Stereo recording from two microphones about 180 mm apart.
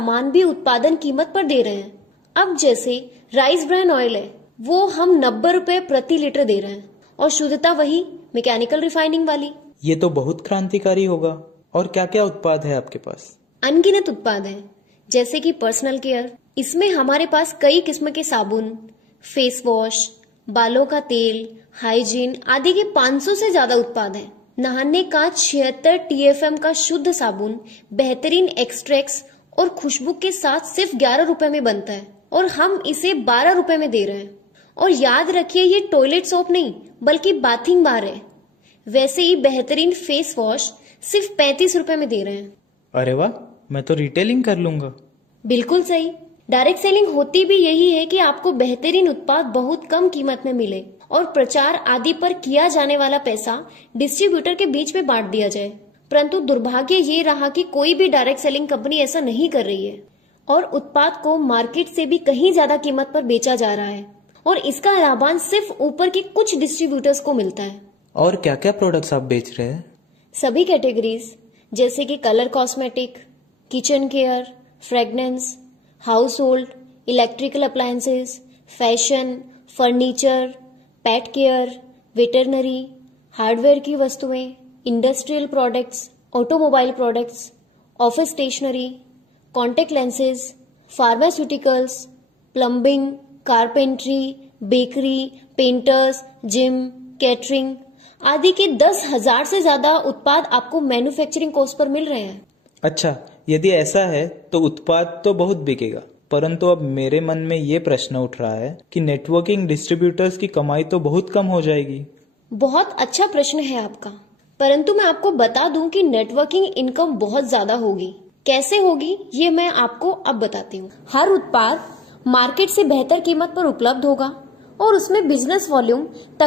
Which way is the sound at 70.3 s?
35° left (ahead or behind).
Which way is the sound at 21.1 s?
45° left (ahead or behind).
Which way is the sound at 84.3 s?
35° left (ahead or behind).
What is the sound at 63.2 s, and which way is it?
A woman's voice, 40° left (ahead or behind).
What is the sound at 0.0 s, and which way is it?
A woman's voice, 35° left (ahead or behind).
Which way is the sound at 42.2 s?
45° left (ahead or behind).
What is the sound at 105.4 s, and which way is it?
A woman's voice, 35° left (ahead or behind).